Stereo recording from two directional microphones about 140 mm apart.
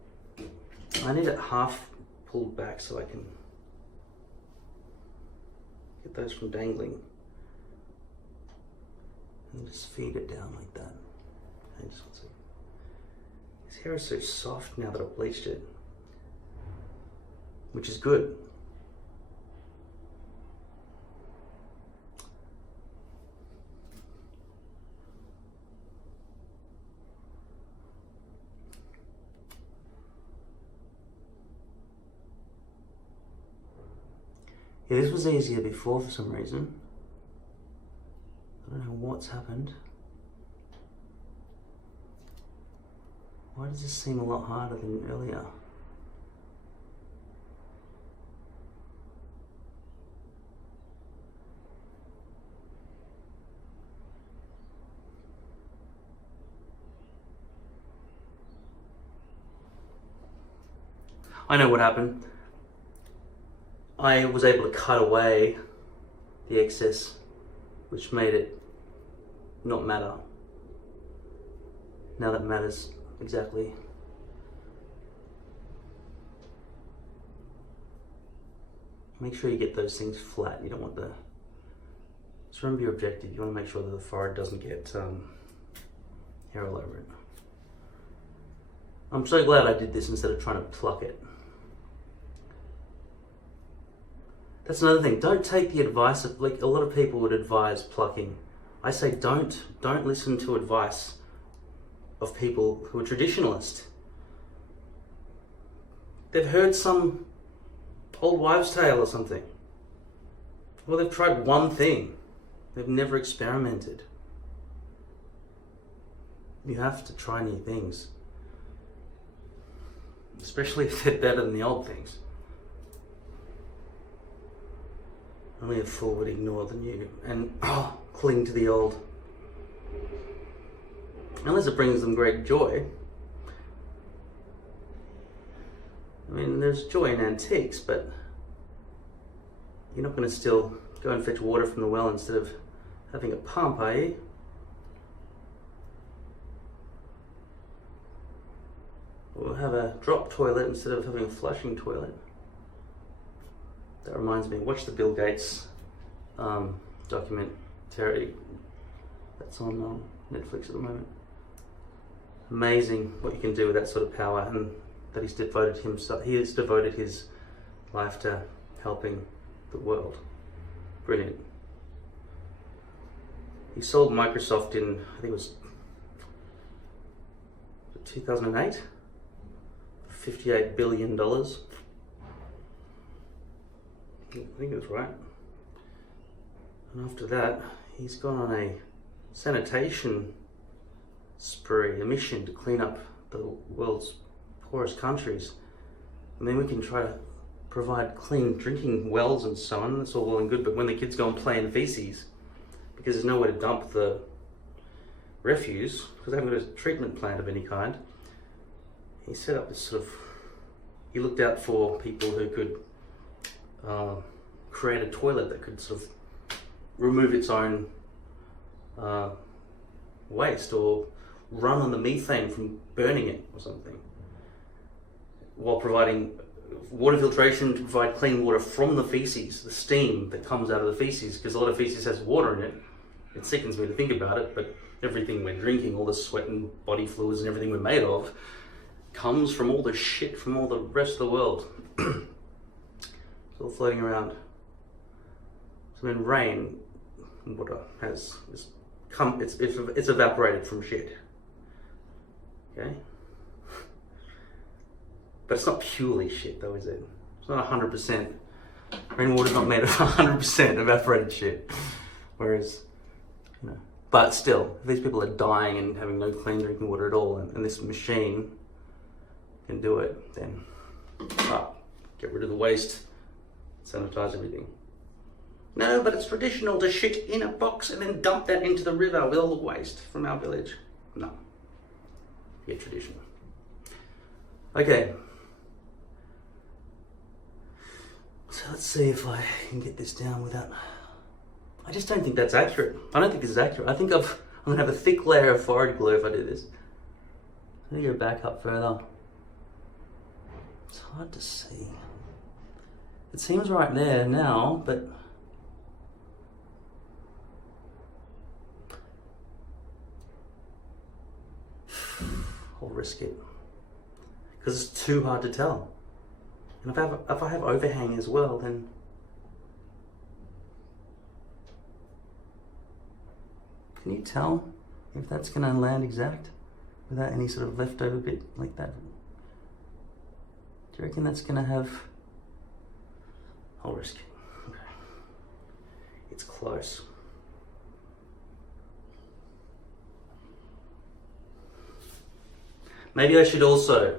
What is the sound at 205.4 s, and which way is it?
Speech, 10° left (ahead or behind).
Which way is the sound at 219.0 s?
20° left (ahead or behind).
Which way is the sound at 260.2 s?
Centre (ahead or behind).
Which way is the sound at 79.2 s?
20° left (ahead or behind).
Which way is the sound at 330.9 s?
30° left (ahead or behind).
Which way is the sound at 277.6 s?
15° left (ahead or behind).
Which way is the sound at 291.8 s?
30° left (ahead or behind).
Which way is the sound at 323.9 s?
25° left (ahead or behind).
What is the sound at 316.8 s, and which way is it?
Speech, 15° left (ahead or behind).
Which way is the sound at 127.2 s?
20° left (ahead or behind).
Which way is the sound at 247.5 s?
20° left (ahead or behind).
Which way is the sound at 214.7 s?
15° left (ahead or behind).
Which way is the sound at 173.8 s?
15° left (ahead or behind).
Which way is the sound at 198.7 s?
10° left (ahead or behind).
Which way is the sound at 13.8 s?
15° left (ahead or behind).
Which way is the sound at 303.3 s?
30° left (ahead or behind).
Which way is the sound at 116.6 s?
25° left (ahead or behind).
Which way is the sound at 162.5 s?
15° left (ahead or behind).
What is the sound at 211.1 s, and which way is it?
Speech, 10° left (ahead or behind).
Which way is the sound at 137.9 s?
20° left (ahead or behind).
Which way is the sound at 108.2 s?
15° left (ahead or behind).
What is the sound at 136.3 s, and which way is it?
Speech, 15° left (ahead or behind).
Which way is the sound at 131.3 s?
20° left (ahead or behind).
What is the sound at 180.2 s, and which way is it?
Speech, 20° left (ahead or behind).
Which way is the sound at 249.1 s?
15° left (ahead or behind).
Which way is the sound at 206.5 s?
10° left (ahead or behind).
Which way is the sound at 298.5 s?
30° left (ahead or behind).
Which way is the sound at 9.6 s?
20° left (ahead or behind).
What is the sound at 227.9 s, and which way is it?
Speech, 15° left (ahead or behind).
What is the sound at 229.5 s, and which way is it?
Speech, 10° left (ahead or behind).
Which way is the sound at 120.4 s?
5° right (ahead or behind).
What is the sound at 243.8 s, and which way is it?
Speech, 20° left (ahead or behind).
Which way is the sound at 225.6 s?
15° left (ahead or behind).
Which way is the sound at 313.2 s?
25° left (ahead or behind).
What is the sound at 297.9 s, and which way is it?
A man's voice, 30° left (ahead or behind).